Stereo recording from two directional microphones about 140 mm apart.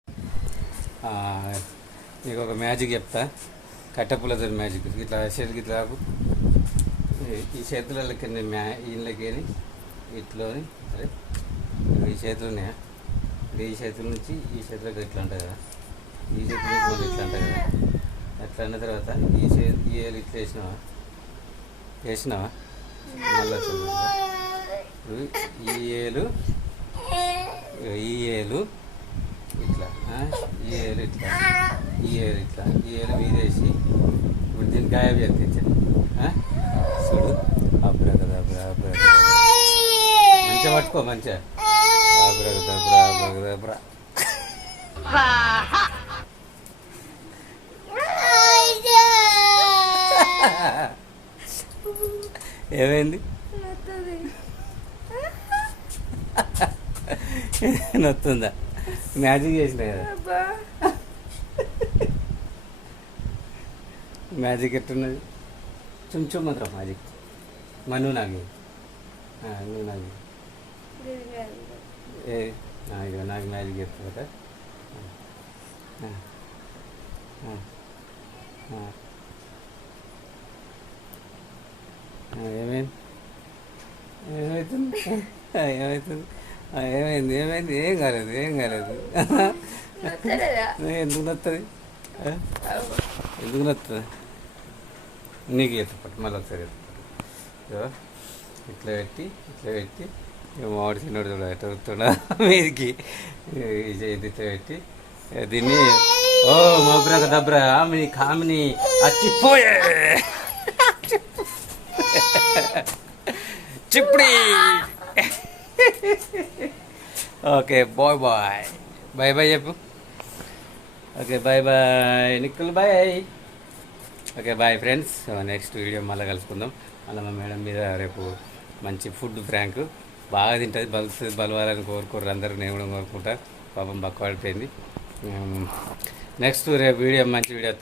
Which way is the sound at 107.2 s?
15° left (ahead or behind).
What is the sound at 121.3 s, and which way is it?
Mantra, 85° left.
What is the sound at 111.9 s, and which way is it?
Baby cry, 65° left (ahead or behind).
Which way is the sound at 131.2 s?
75° left (ahead or behind).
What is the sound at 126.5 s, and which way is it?
Speech, 85° left.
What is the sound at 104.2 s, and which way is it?
Speech, centre (ahead or behind).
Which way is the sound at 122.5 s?
75° left (ahead or behind).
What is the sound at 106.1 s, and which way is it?
Baby cry, 20° left (ahead or behind).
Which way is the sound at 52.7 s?
15° left (ahead or behind).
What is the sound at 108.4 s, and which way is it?
Speech, 50° left (ahead or behind).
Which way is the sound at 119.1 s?
5° left (ahead or behind).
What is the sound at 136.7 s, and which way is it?
Speech, 20° left (ahead or behind).